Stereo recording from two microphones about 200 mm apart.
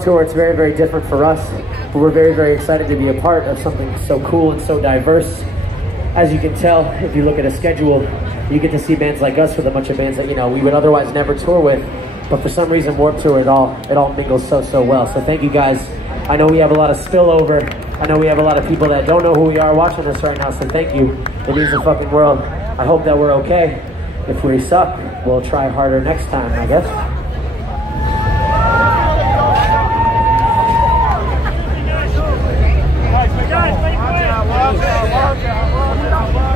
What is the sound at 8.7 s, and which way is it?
A man's voice, 35° right (ahead or behind).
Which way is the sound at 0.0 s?
15° right (ahead or behind).